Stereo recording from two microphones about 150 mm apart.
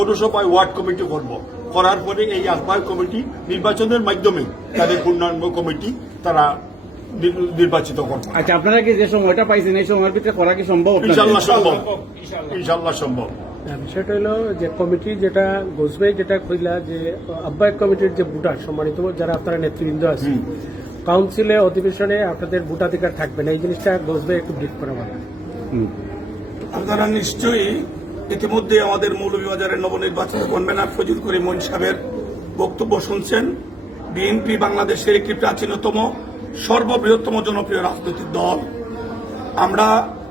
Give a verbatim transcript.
পৌরসভায় word committee করব, করার পরে এই আহ্বায়ক কমিটি নির্বাচনের মাধ্যমে তাদের পূর্ণাঙ্গ কমিটি তারা নির্বাচিত করবে। আচ্ছা, আপনারা কি যে সময়টা পাইছেন এই সময়ের ভিতরে করা কি সম্ভব? ইনশাআল্লাহ সম্ভব, ইনশাআল্লাহ সম্ভব। বিষয়টা হলো যে কমিটি যেটা গোসবাই যেটা কইলা যে আহ্বায়ক কমিটির যে ভোটার সম্মানিত যারা আপনারা নেতৃবৃন্দ আছে কাউন্সিলে অধিবেশনে আপনাদের ভোটাধিকার থাকবে না, এই জিনিসটা গোসবাই একটু ব্রিফ করা ভালো। আপনারা নিশ্চয়ই ইতিমধ্যে আমাদের মৌলভীবাজারের নবনির্বাচিত কনভেনার ফজল করিম মঈন সাহেবের বক্তব্য শুনছেন। বিএনপি বাংলাদেশের একটি প্রাচীনতম সর্ববৃহত্তম জনপ্রিয় রাজনৈতিক দল। আমরা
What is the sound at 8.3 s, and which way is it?
A man's voice, 75° right (ahead or behind).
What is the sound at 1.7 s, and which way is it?
A man's voice, 5° left (ahead or behind).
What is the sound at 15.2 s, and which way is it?
Speech, 15° left (ahead or behind).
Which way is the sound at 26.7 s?
20° right (ahead or behind).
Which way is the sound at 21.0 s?
15° left (ahead or behind).